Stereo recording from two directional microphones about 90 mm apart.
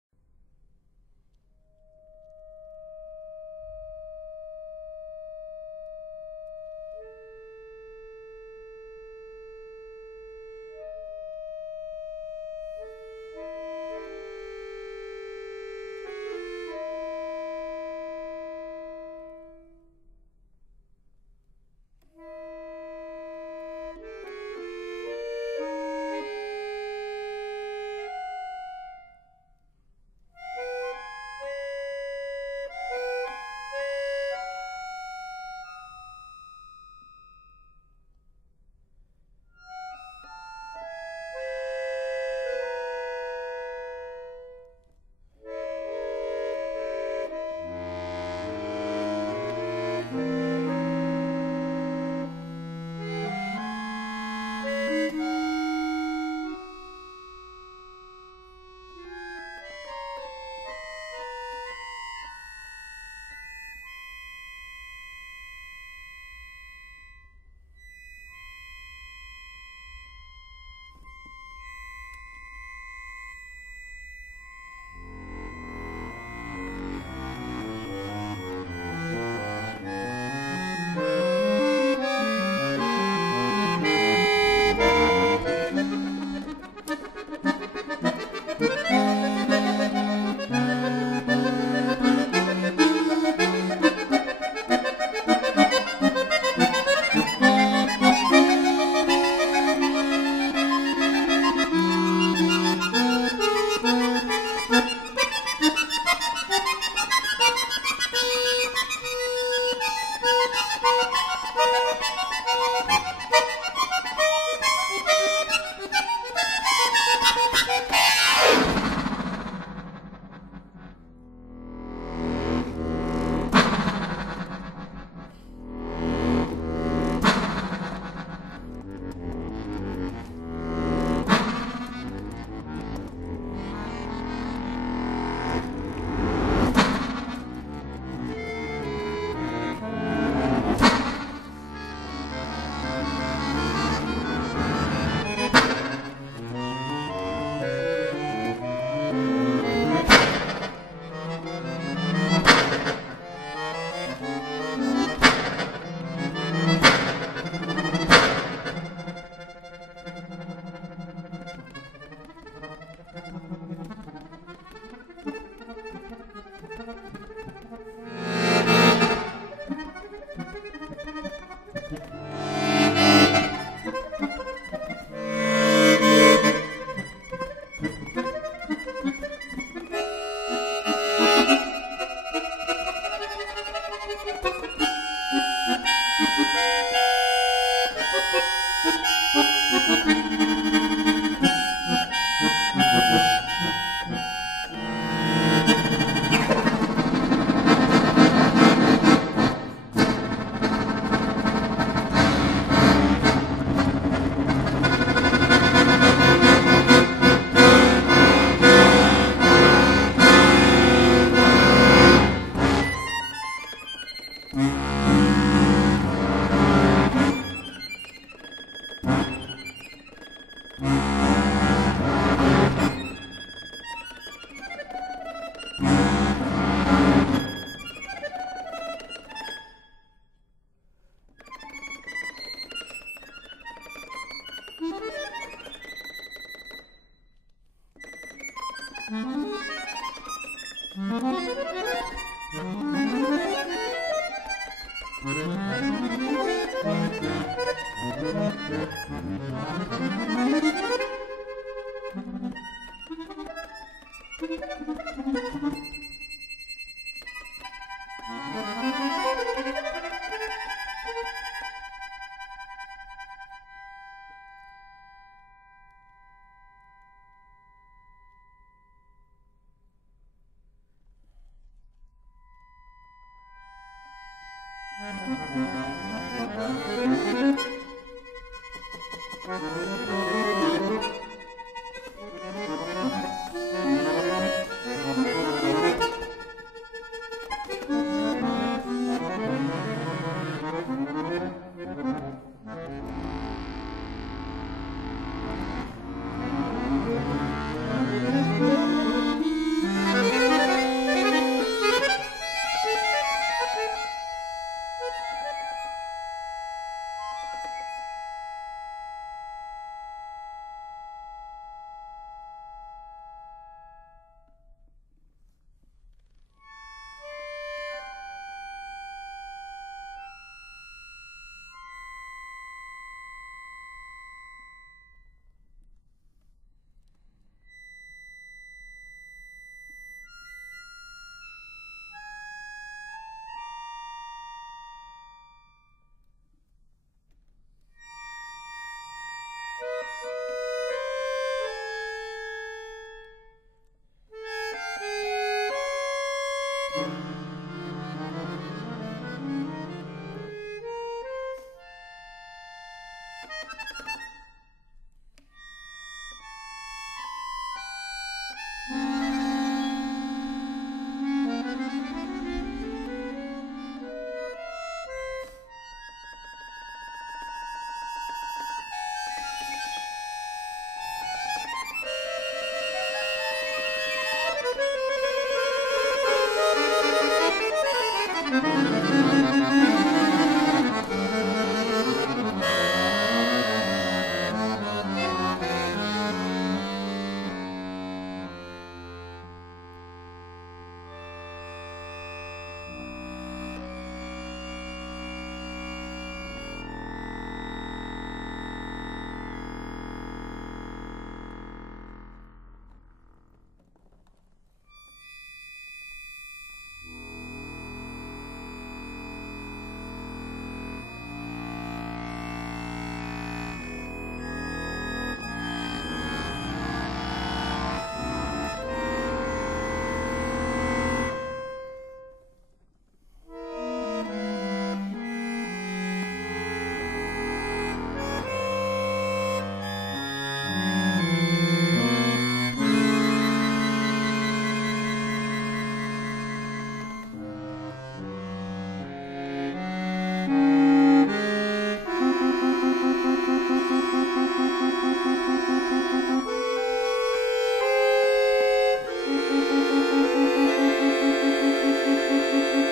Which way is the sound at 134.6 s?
25° left (ahead or behind).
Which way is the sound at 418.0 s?
20° right (ahead or behind).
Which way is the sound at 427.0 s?
25° right (ahead or behind).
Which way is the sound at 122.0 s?
15° left (ahead or behind).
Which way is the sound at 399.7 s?
15° left (ahead or behind).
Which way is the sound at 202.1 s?
Centre (ahead or behind).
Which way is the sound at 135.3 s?
30° left (ahead or behind).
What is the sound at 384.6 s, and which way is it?
Accordion, 40° right (ahead or behind).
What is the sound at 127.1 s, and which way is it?
Music, centre (ahead or behind).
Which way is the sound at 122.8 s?
35° left (ahead or behind).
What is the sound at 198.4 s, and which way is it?
Music, centre (ahead or behind).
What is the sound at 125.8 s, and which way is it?
Music, 30° left (ahead or behind).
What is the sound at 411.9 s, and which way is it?
Music, 10° left (ahead or behind).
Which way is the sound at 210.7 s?
20° right (ahead or behind).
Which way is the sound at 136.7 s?
Centre (ahead or behind).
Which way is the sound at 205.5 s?
30° right (ahead or behind).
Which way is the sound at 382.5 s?
20° left (ahead or behind).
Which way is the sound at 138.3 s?
5° right (ahead or behind).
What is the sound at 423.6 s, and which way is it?
Accordion, 30° right (ahead or behind).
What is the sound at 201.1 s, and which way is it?
Music, 20° right (ahead or behind).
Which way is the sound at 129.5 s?
15° left (ahead or behind).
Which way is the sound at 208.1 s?
30° right (ahead or behind).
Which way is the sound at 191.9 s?
15° right (ahead or behind).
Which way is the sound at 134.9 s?
40° left (ahead or behind).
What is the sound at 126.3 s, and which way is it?
Music, 40° left (ahead or behind).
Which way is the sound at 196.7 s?
Centre (ahead or behind).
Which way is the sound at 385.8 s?
30° right (ahead or behind).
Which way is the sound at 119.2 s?
Centre (ahead or behind).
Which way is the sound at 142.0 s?
35° left (ahead or behind).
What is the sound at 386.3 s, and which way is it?
Music, 10° right (ahead or behind).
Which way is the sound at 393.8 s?
20° left (ahead or behind).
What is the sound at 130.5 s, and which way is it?
Music, 35° left (ahead or behind).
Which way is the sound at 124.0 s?
Centre (ahead or behind).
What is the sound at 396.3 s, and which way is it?
Music, 15° right (ahead or behind).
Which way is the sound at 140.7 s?
Centre (ahead or behind).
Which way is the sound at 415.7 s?
Centre (ahead or behind).